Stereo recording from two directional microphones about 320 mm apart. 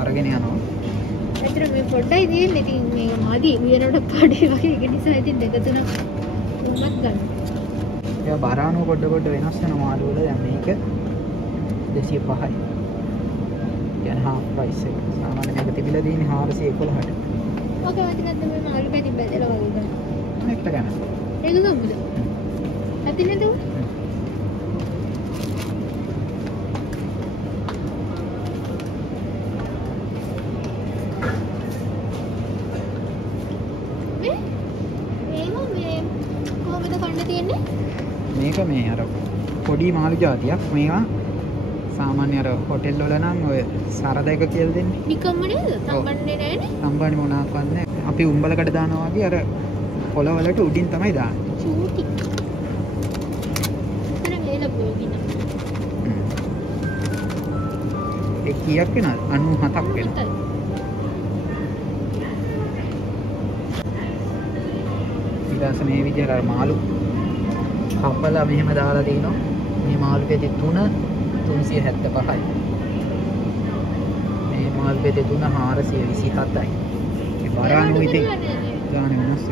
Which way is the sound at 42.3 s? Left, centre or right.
Centre.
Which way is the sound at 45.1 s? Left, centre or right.
Centre.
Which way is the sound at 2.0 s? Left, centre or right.
Left.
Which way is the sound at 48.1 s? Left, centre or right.
Centre.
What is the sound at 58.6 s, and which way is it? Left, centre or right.
Speech, centre.